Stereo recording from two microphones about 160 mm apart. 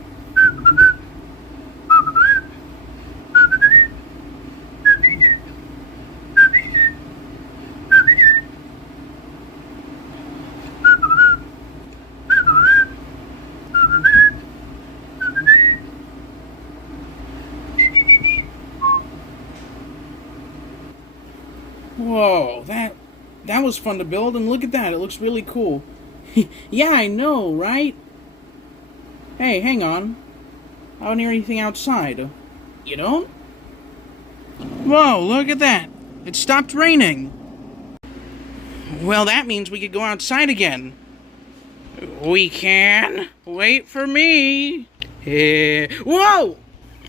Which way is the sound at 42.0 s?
5° right (ahead or behind).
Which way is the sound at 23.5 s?
45° left (ahead or behind).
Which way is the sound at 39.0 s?
Centre (ahead or behind).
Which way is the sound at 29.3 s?
40° left (ahead or behind).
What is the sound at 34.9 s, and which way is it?
Speech, 10° left (ahead or behind).